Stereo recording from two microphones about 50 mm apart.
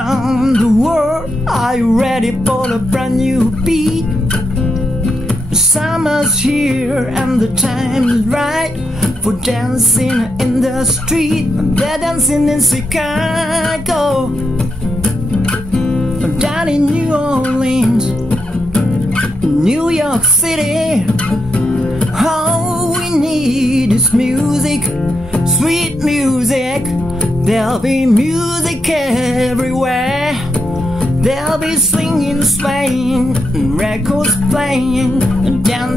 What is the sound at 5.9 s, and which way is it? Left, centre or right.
Music, centre.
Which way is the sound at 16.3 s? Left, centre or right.
Centre.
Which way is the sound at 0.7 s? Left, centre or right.
Centre.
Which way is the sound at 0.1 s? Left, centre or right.
Centre.